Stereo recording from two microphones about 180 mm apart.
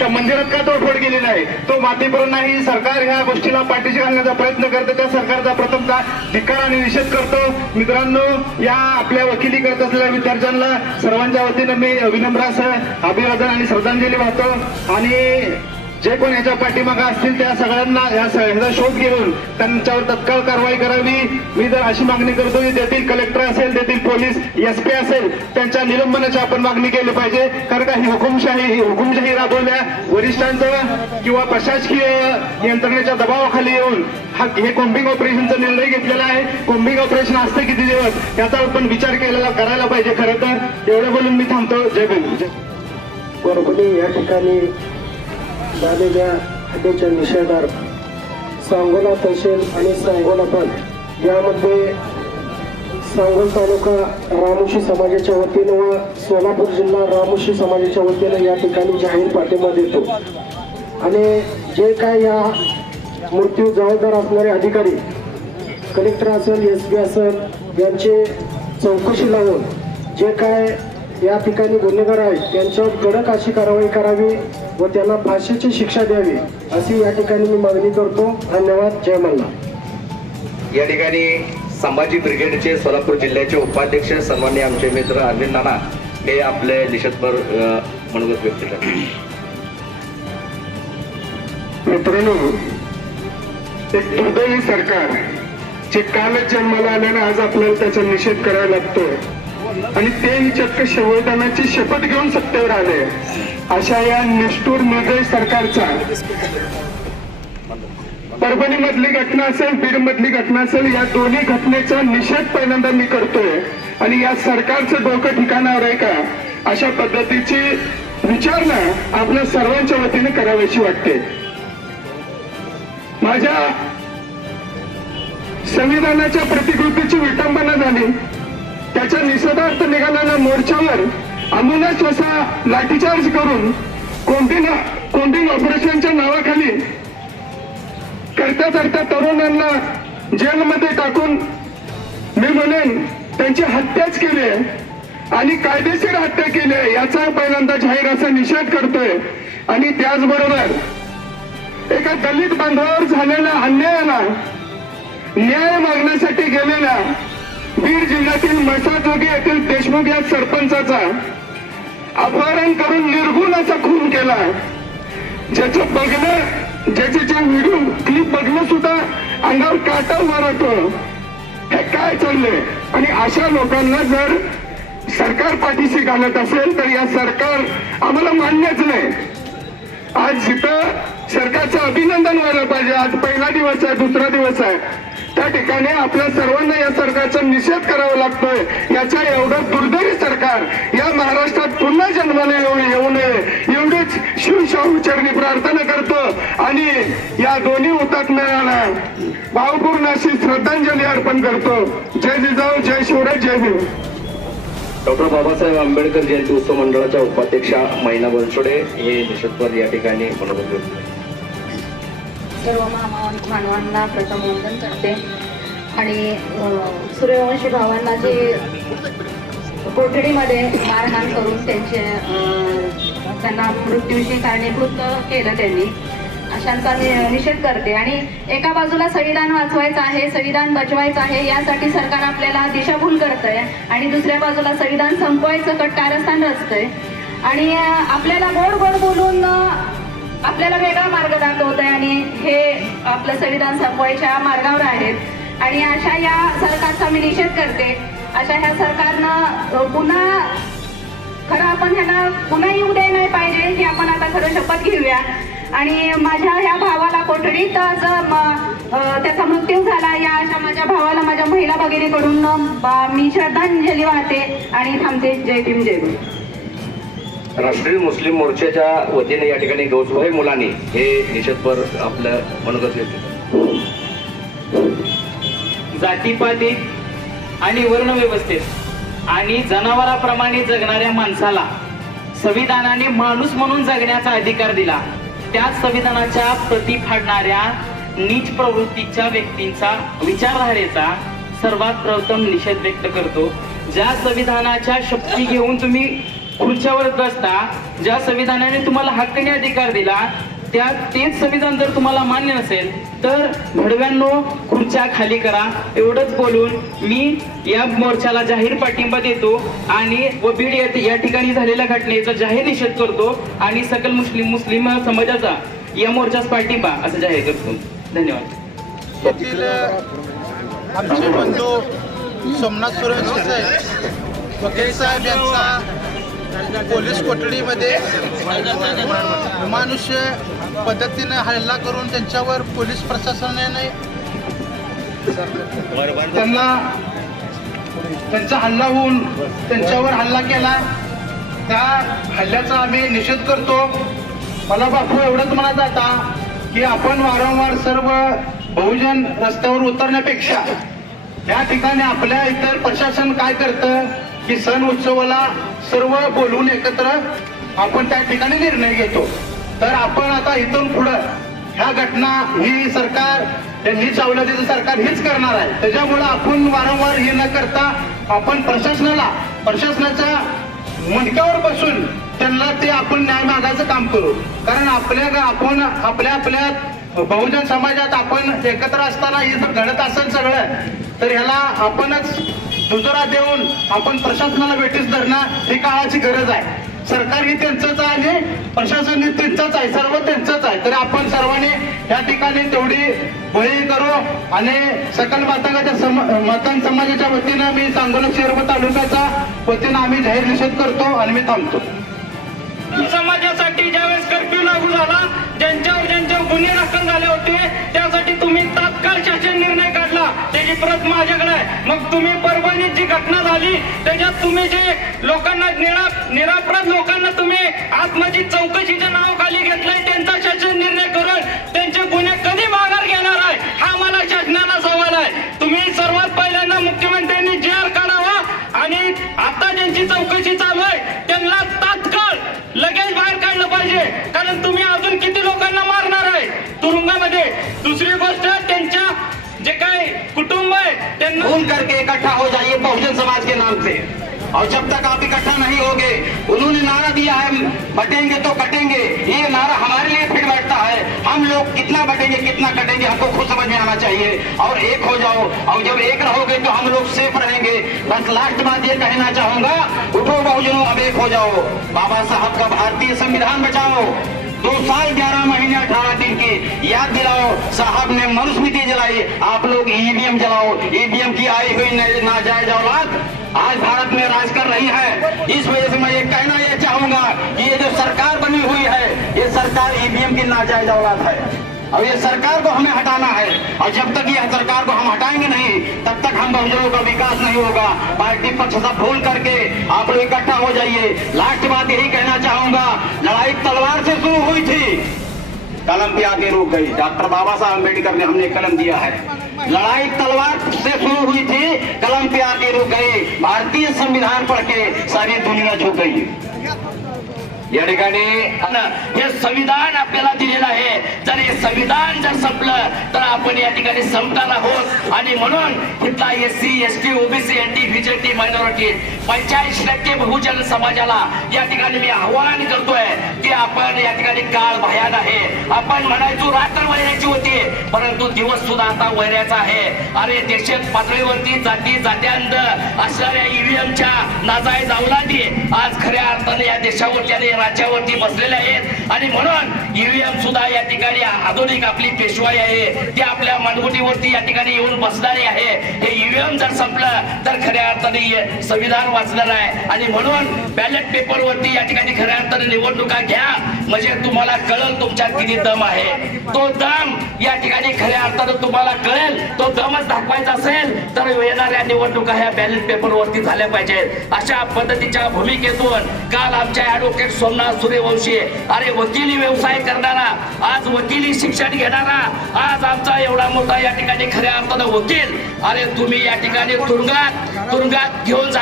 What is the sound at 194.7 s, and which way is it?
A man's voice, centre (ahead or behind).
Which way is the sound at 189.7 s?
Centre (ahead or behind).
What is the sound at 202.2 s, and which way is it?
A man's voice, centre (ahead or behind).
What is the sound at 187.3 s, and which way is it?
A man's voice, centre (ahead or behind).